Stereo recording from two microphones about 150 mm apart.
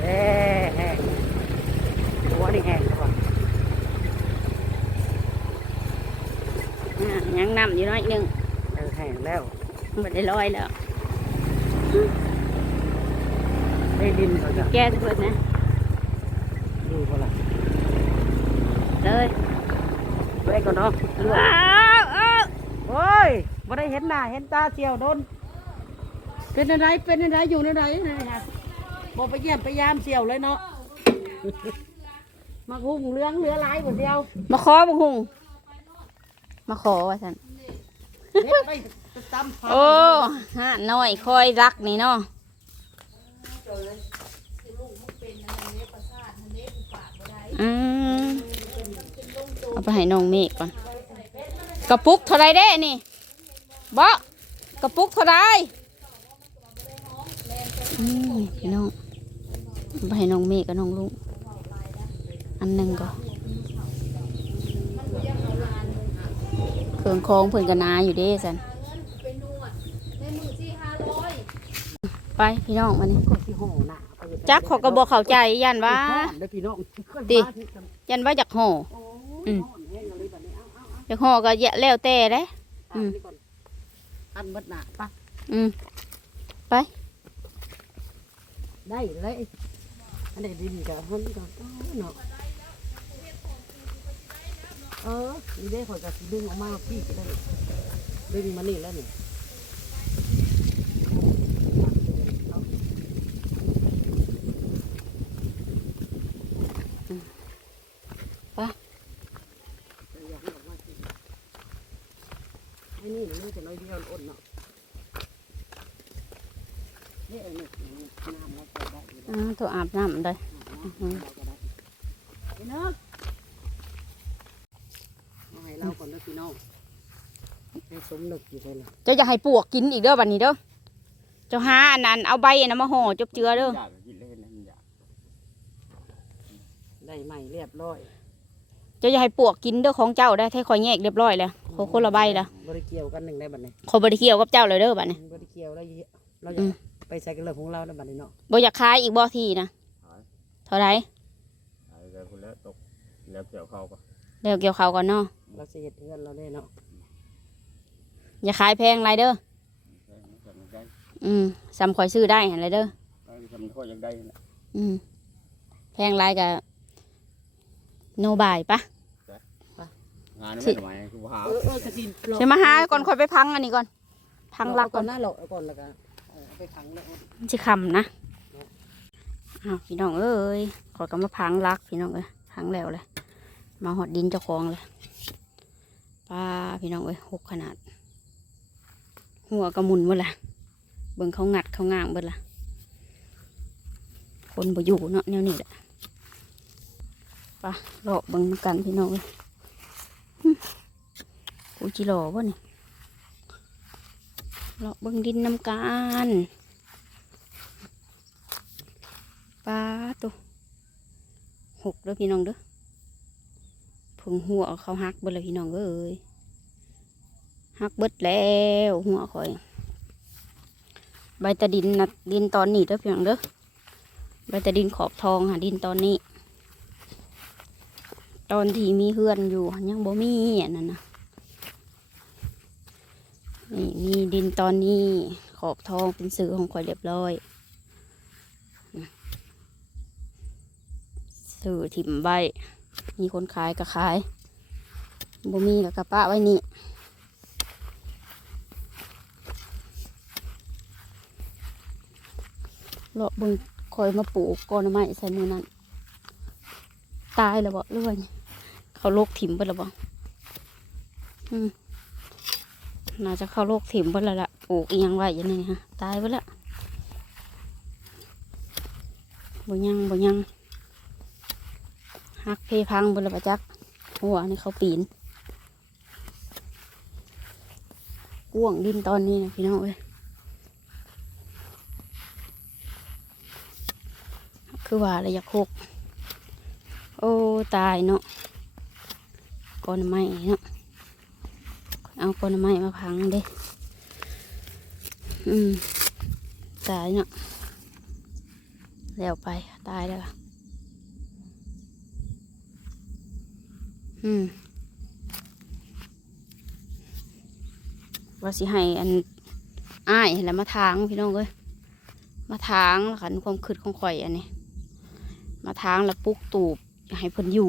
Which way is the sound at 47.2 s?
10° right (ahead or behind).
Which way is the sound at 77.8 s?
15° right (ahead or behind).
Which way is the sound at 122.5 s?
10° left (ahead or behind).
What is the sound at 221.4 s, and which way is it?
Speech, 10° right (ahead or behind).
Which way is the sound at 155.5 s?
20° left (ahead or behind).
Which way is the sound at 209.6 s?
15° right (ahead or behind).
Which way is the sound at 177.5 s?
Centre (ahead or behind).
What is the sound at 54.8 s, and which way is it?
Speech, 10° left (ahead or behind).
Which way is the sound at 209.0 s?
10° left (ahead or behind).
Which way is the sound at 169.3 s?
25° right (ahead or behind).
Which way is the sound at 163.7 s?
30° right (ahead or behind).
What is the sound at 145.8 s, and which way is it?
Chicken, 15° left (ahead or behind).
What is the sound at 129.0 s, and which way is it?
A woman's voice, 25° right (ahead or behind).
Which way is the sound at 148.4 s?
20° right (ahead or behind).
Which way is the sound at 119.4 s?
20° right (ahead or behind).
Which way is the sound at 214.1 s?
5° right (ahead or behind).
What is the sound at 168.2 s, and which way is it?
A woman's voice, 10° right (ahead or behind).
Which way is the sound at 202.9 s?
Centre (ahead or behind).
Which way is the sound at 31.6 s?
90° right.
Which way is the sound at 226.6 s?
Centre (ahead or behind).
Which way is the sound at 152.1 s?
15° right (ahead or behind).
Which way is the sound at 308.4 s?
15° right (ahead or behind).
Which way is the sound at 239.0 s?
5° right (ahead or behind).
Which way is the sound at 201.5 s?
Centre (ahead or behind).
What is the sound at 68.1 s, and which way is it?
Speech, 15° right (ahead or behind).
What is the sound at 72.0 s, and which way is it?
A woman's voice, 10° right (ahead or behind).